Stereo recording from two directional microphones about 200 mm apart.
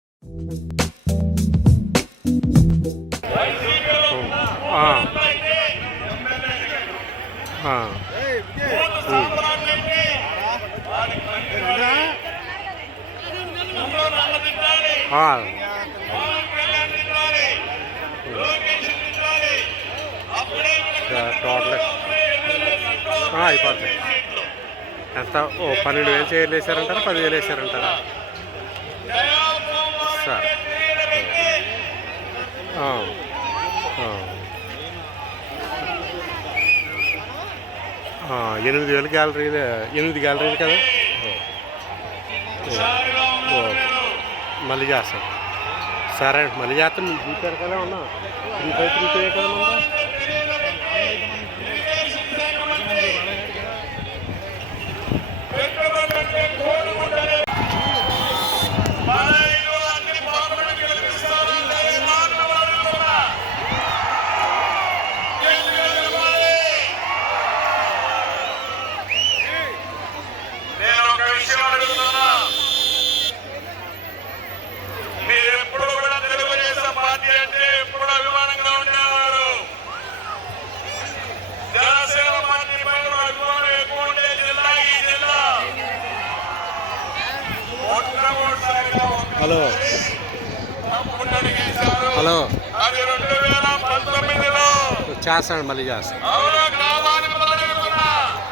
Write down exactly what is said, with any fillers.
Total అయిపోతుంది. ఎంత ఓ పన్నెండు వేలు చీరలు వేసారంటారా, పదివేలు వేసారంటారా సార్? ఎనిమిది వేలు గ్యాలరీలు, ఎనిమిది గ్యాలరీలు కదా. మళ్ళీ చేస్తాం. సరే మళ్ళీ చేస్తాం. మీకు చూపారు కదా ఉన్నా త్రీ ఫైవ్ త్రీ ఫైవ్ కదా ఉన్నా. హలో హలో చేస్తాను, మళ్ళీ చేస్తాను.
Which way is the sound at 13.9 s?
15° left (ahead or behind).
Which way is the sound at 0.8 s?
Centre (ahead or behind).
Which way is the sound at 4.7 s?
10° left (ahead or behind).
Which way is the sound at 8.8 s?
15° left (ahead or behind).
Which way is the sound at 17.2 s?
15° left (ahead or behind).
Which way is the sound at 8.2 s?
45° right (ahead or behind).